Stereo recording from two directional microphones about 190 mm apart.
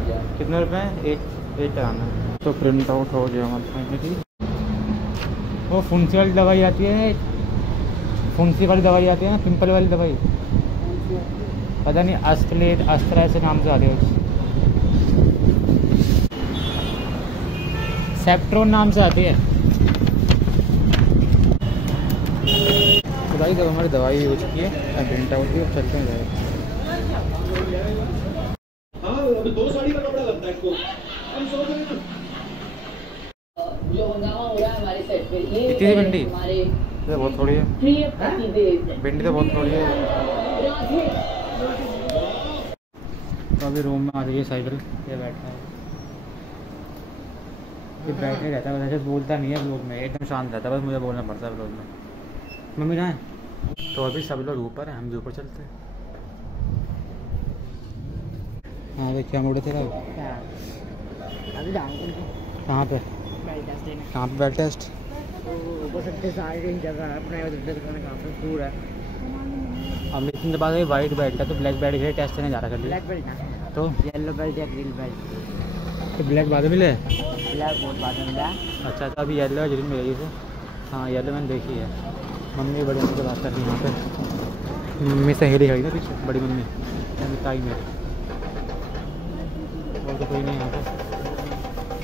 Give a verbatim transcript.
कितने रुपए हैं? एक एक आना। तो प्रिंट आउट हो गया हमारे फाइनली। वो फुंसी वाली दवाई आती है, फुंसी वाली दवाई आती है ना, पिंपल वाली दवाई, पता नहीं अस्टलेट अस्त्रा ऐसे नाम से आते हैं, सेप्ट्रोन नाम से आती है। तो भाई जब हमारी दवाई हो चुकी है, प्रिंट आउट भी, अब चलते हैं जाए। हाँ अभी दो साड़ी का कपड़ा लगता है इसको, हम सोच रहे हैं जो हंगामा हो रहा है हमारे सेट पे। ये कितनी भिंडी? हमारे तो बहुत थोड़ी है भिंडी, तो बहुत थोड़ी है। तो अभी रूम में आ रही है साइकिल, ये बैठा है, ये बैठे रहता है, वैसे बोलता नहीं है ब्लॉग में, एकदम शांत रहता है, बस मुझे बोलना पड़ता है ब्लॉग में। मम्मी कहाँ है? तो अभी सब लोग ऊपर हैं, हम भी ऊपर चलते हैं। हाँ देख क्या मुड़े थे कहाँ पे? कहाँ पे बैठ टेस्ट? सारी जगह है, अब इतने बाद वाइट बेल्ट है, तो ब्लैक बेल्ट के लिए टेस्ट देने जा रहा है। ब्लैक बेल्ट ना, तो येलो बेल्ट या ग्रीन बेल्ट। तो ब्लैक बाद में मिले? ब्लैक बहुत बाद में मिला। अच्छा तो अभी येलो ग्रीन मिलेगी से? हाँ येलो मैंने देखी है, मम्मी बड़ी मम्मी से बात कर रही है यहाँ पे, मम्मी से हेली खड़ी ना पीछे, बड़ी मम्मी ताई मेरी, और तो कोई नहीं यहाँ पे।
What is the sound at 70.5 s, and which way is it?
Speech, centre (ahead or behind).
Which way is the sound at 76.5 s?
60° left (ahead or behind).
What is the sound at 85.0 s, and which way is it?
Speech, centre (ahead or behind).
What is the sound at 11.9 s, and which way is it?
Speech, 55° left (ahead or behind).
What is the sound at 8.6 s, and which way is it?
Speech, 50° left (ahead or behind).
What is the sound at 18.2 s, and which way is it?
Speech, 30° left (ahead or behind).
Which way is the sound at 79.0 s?
5° left (ahead or behind).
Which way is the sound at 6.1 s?
50° left (ahead or behind).